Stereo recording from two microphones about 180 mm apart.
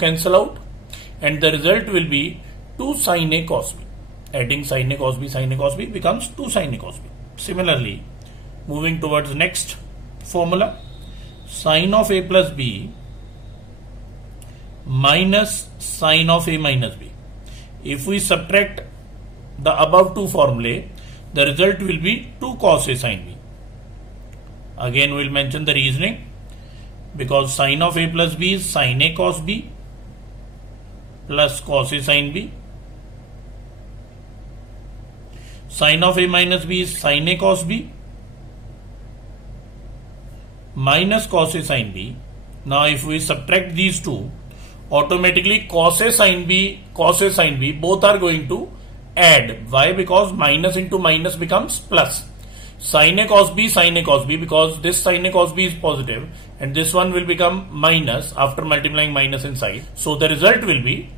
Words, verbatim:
cancel out, and the result will be two sin A cos B. Adding sin A cos B, sin A cos B becomes two sin A cos B. Similarly, moving towards next formula, sin of A plus B minus sin of A minus B. If we subtract the above two formulae, the result will be two cos A sin B. Again, we will mention the reasoning, because sin of A plus B is sin A cos B plus cos A sin B. Sin of A minus B is sin A cos B minus cos A sin B. Now if we subtract these two, automatically cos A sin B, cos A sin B both are going to add. Why? Because minus into minus becomes plus. Sin A cos B, sin A cos B, because this sin A cos B is positive and this one will become minus after multiplying minus inside. So the result will be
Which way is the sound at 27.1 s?
45° right (ahead or behind).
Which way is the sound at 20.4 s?
35° right (ahead or behind).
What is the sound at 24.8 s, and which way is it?
A man's voice, 35° right (ahead or behind).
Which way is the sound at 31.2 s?
40° right (ahead or behind).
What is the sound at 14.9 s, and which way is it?
A man's voice, 40° right (ahead or behind).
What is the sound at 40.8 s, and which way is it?
A man's voice, 40° right (ahead or behind).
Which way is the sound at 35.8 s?
40° right (ahead or behind).